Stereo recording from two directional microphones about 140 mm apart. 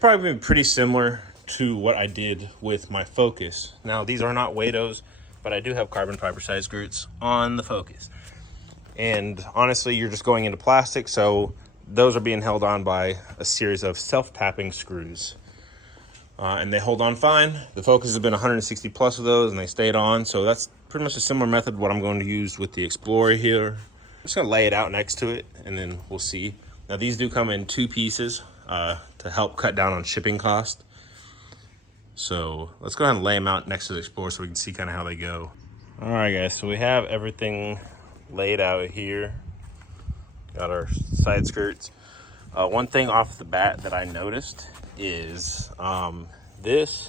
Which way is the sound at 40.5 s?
10° right (ahead or behind).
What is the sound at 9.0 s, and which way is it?
Speech, 25° right (ahead or behind).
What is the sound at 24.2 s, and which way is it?
Speech, 35° right (ahead or behind).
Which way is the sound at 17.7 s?
85° right.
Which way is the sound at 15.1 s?
35° right (ahead or behind).